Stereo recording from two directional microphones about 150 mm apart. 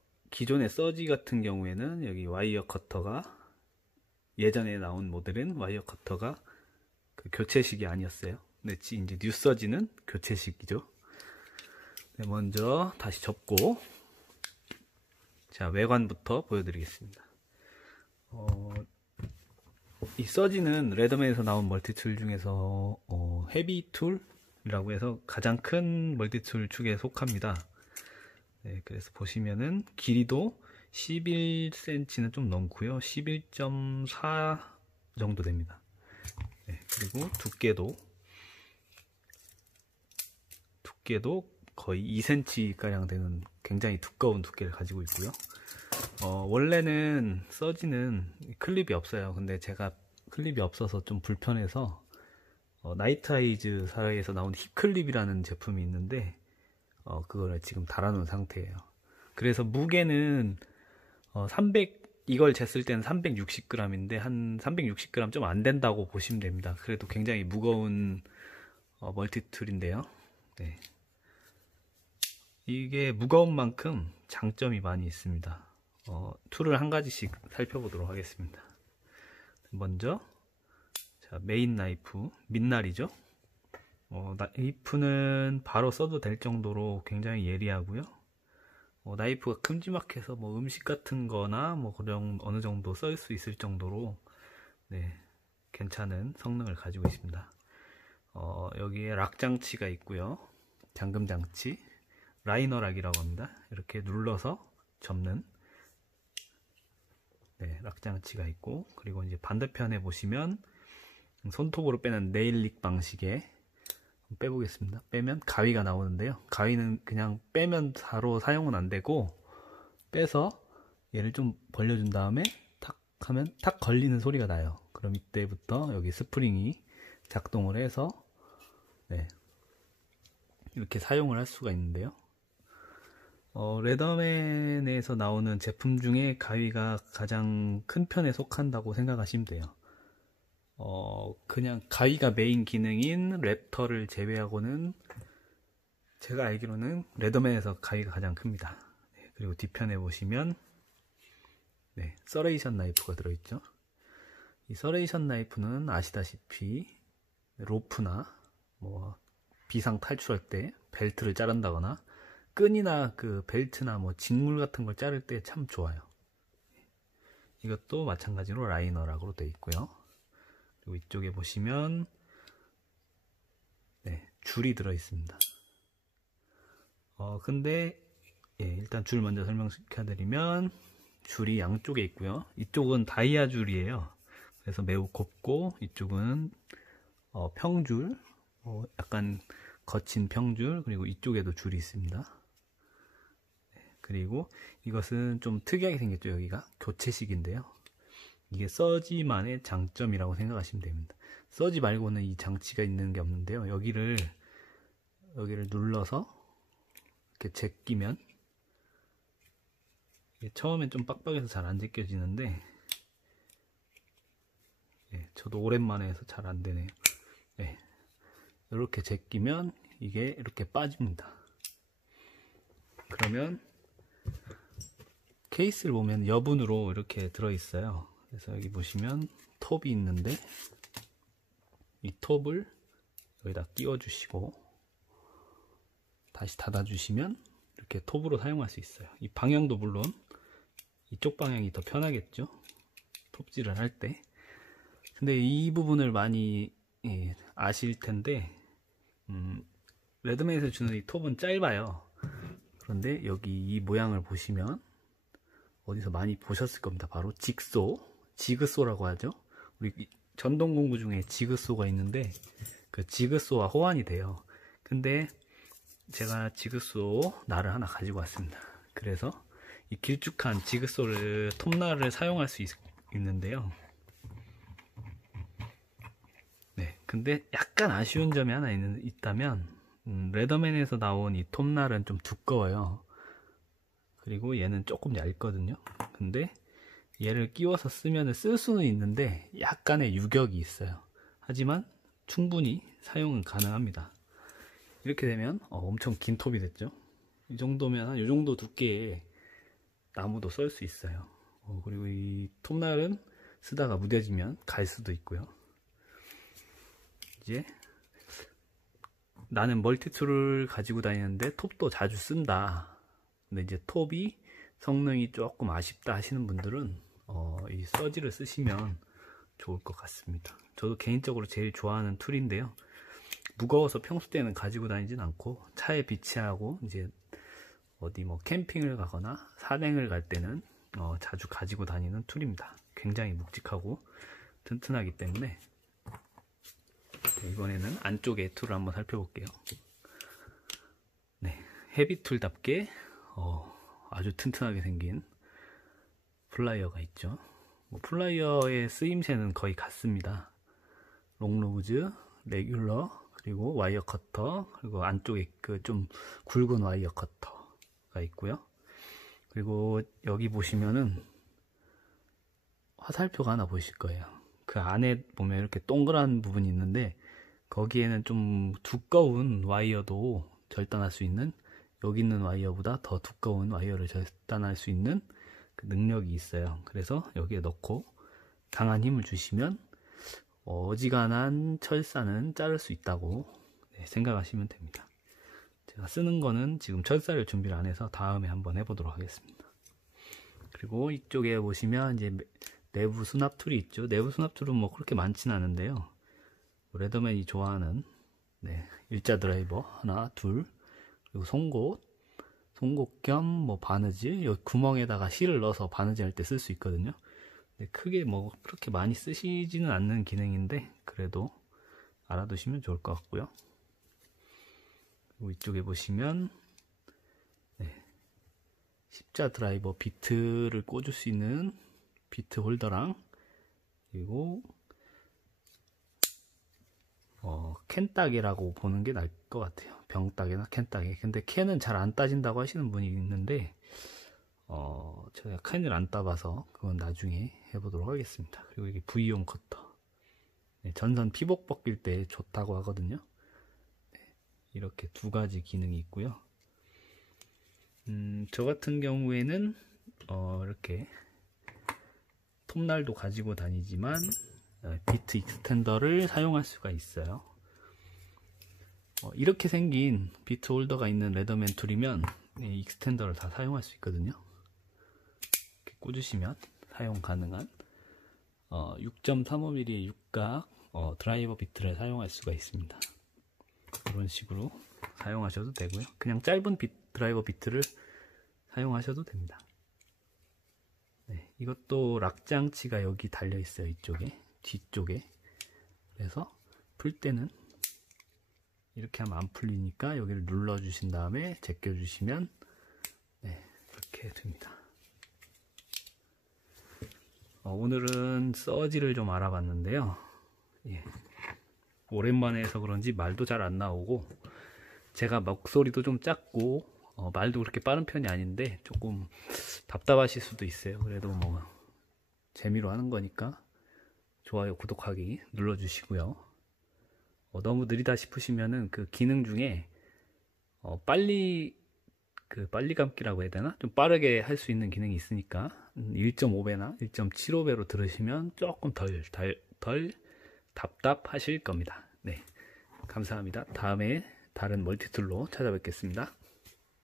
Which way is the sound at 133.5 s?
25° left (ahead or behind).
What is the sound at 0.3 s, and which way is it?
Speech, 10° left (ahead or behind).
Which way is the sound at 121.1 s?
25° left (ahead or behind).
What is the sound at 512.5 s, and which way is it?
Speech, 25° left (ahead or behind).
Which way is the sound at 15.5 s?
Centre (ahead or behind).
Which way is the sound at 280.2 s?
10° right (ahead or behind).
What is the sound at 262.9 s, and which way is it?
Speech, 25° right (ahead or behind).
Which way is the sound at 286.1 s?
30° right (ahead or behind).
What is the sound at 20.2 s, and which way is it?
Speech, 5° right (ahead or behind).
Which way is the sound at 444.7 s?
35° right (ahead or behind).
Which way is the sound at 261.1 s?
20° right (ahead or behind).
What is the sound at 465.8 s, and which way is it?
Speech, 40° right (ahead or behind).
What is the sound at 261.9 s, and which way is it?
Speech, 45° right (ahead or behind).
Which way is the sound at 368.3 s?
35° right (ahead or behind).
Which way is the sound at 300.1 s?
10° left (ahead or behind).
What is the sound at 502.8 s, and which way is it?
Speech, 15° right (ahead or behind).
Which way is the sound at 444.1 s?
25° right (ahead or behind).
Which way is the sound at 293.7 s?
30° right (ahead or behind).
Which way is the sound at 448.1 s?
5° left (ahead or behind).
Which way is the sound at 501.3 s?
10° right (ahead or behind).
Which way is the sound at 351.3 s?
20° right (ahead or behind).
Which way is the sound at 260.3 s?
5° left (ahead or behind).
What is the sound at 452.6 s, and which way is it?
Speech, 5° left (ahead or behind).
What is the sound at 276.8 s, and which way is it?
Speech, 5° right (ahead or behind).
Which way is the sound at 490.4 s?
30° right (ahead or behind).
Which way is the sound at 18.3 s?
25° left (ahead or behind).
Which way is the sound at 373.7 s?
30° right (ahead or behind).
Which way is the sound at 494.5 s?
25° left (ahead or behind).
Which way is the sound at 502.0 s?
15° left (ahead or behind).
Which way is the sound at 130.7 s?
35° right (ahead or behind).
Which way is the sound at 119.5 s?
25° left (ahead or behind).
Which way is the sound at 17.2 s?
10° left (ahead or behind).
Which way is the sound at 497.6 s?
15° right (ahead or behind).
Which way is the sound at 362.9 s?
30° right (ahead or behind).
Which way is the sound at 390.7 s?
10° right (ahead or behind).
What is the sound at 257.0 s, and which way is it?
Speech, 20° right (ahead or behind).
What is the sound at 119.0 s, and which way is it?
Speech, 5° left (ahead or behind).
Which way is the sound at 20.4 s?
15° left (ahead or behind).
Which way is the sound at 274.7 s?
10° right (ahead or behind).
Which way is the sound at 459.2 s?
25° right (ahead or behind).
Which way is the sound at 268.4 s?
5° left (ahead or behind).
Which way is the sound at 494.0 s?
15° left (ahead or behind).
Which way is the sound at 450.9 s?
15° right (ahead or behind).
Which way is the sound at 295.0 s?
10° left (ahead or behind).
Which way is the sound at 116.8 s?
20° right (ahead or behind).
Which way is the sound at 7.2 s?
10° right (ahead or behind).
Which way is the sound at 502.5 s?
Centre (ahead or behind).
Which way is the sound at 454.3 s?
15° right (ahead or behind).